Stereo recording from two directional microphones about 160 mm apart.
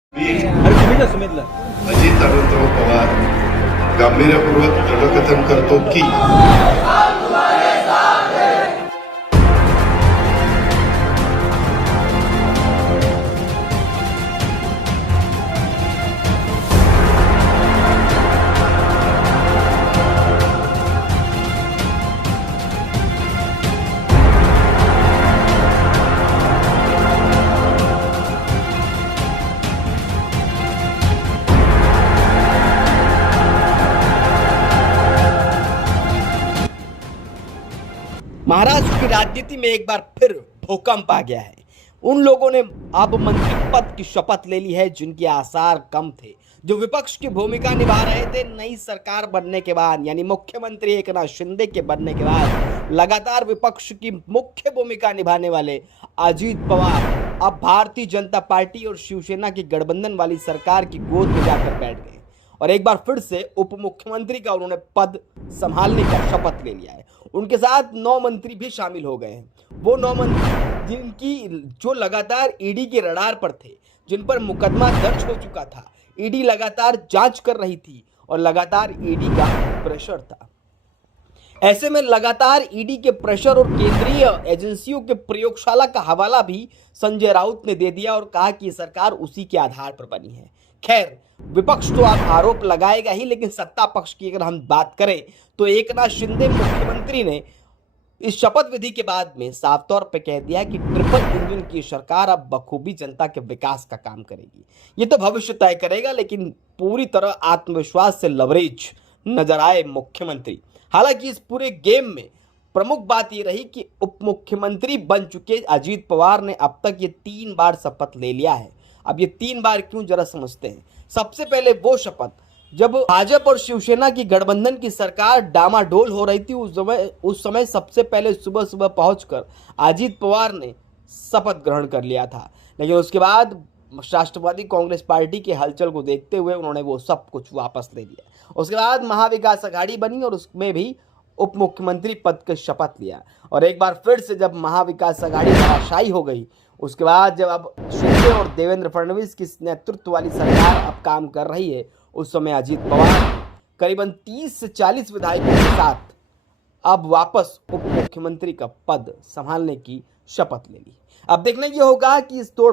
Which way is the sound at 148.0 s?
Centre (ahead or behind).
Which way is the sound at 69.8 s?
30° right (ahead or behind).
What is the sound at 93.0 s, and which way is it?
Speech, 35° right (ahead or behind).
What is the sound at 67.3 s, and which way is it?
Speech, 25° right (ahead or behind).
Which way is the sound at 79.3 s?
Centre (ahead or behind).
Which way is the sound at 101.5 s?
30° right (ahead or behind).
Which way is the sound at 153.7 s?
30° right (ahead or behind).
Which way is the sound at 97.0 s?
35° right (ahead or behind).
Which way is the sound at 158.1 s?
30° right (ahead or behind).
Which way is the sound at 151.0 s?
30° right (ahead or behind).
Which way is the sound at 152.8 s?
Centre (ahead or behind).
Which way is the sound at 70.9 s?
30° right (ahead or behind).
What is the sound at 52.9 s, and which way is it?
A woman's voice, 45° right (ahead or behind).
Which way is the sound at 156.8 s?
30° right (ahead or behind).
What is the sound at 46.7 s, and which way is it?
A woman's voice, 35° right (ahead or behind).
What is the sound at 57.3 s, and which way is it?
Speech, 40° right (ahead or behind).